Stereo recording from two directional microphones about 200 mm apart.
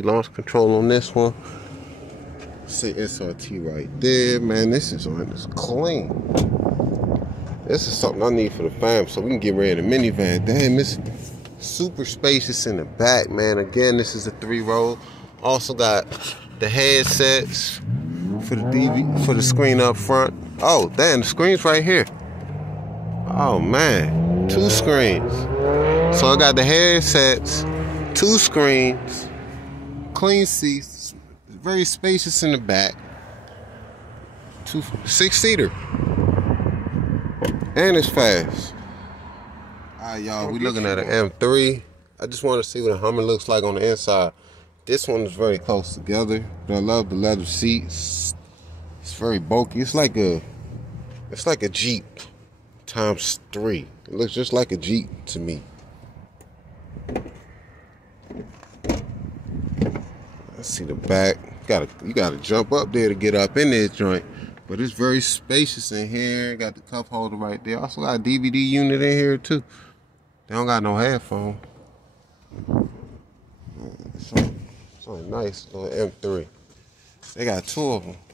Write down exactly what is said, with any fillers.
Launch control on this one. See S R T right there, man. This is on this clean. This is something I need for the fam, so we can get rid of the minivan. Damn, it's super spacious in the back, man. Again, this is a three row. Also got the headsets for the D V for the screen up front. Oh, damn, the screen's right here. Oh man, two screens. So I got the headsets, two screens, clean seats, very spacious in the back. Two six-seater. And it's fast. Alright, y'all, we looking at an M three. I just want to see what a Hummer looks like on the inside. This one is very close together, but I love the leather seats. It's very bulky. It's like a, it's like a Jeep times three. It looks just like a Jeep to me. Let's see the back. Got to, you got to jump up there to get up in this joint. But it's very spacious in here. Got the cup holder right there. Also got a D V D unit in here too. They don't got no headphone. It's only nice little M three. They got two of them.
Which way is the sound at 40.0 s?
Centre (ahead or behind).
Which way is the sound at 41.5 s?
20° right (ahead or behind).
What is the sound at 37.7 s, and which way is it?
Speech, 5° left (ahead or behind).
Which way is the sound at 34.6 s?
10° right (ahead or behind).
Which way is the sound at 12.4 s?
15° left (ahead or behind).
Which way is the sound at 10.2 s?
15° right (ahead or behind).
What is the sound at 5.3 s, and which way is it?
Speech, 15° left (ahead or behind).